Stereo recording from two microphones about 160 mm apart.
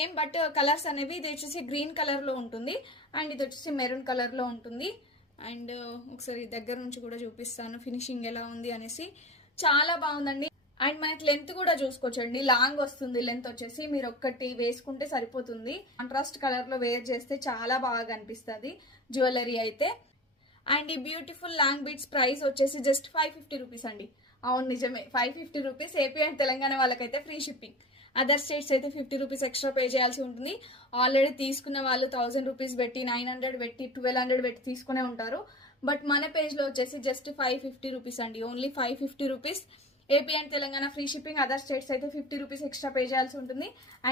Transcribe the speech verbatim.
But colours అనేవి ఇది వచ్చేసి గ్రీన్ కలర్ లో ఉంటుంది అండ్ ఇది వచ్చేసి మెరూన్ కలర్ లో ఉంటుంది. అండ్ ఒకసారి దగ్గర నుంచి కూడా చూపిస్తాను ఫినిషింగ్ ఎలా ఉంది అనేసి. చాలా బాగుందండి. అండ్ మనకి లెంత్ కూడా చూసుకోవచ్చండి, లాంగ్ వస్తుంది లెంత్ వచ్చేసి. మీరు ఒక్కటి వేసుకుంటే సరిపోతుంది. కాంట్రాస్ట్ కలర్ లో వేర్ చేస్తే చాలా బాగా కనిపిస్తుంది జ్యువెలరీ అయితే. అండ్ ఈ బ్యూటిఫుల్ లాంగ్ బీడ్స్ ప్రైస్ వచ్చేసి జస్ట్ ఫైవ్ ఫిఫ్టీ రూపీస్ అండి. అవును నిజమే, five fifty rupees. AP and Telangana వాళ్ళకైతే ఫ్రీ షిప్పింగ్. అదర్ స్టేట్స్ అయితే ఫిఫ్టీ రూపీస్ ఎక్స్ట్రా పే చేయాల్సి ఉంటుంది. ఆల్రెడీ తీసుకున్న వాళ్ళు థౌసండ్ రూపీస్ పెట్టి నైన్ హండ్రెడ్ పెట్టి ట్వెల్వ్ హండ్రెడ్ పెట్టి తీసుకునే ఉంటారు. బట్ మన పేజ్లో వచ్చేసి జస్ట్ ఫైవ్ ఫిఫ్టీ రూపీస్ అండి. Only five fifty rupees. AP and Telangana free shipping. Other states అయితే ఫిఫ్టీ రూపీస్ ఎక్స్ట్రా పే చేయాల్సి ఉంటుంది.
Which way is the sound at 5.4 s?
40° left (ahead or behind).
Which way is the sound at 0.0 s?
40° left (ahead or behind).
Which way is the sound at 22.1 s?
35° left (ahead or behind).